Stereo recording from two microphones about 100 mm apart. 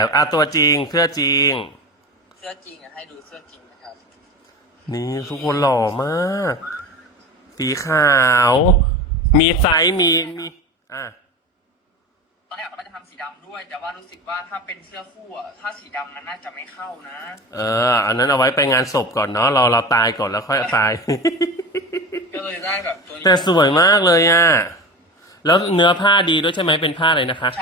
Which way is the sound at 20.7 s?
30° left (ahead or behind).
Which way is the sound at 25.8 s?
50° left (ahead or behind).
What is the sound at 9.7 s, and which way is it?
A man's voice, 40° left (ahead or behind).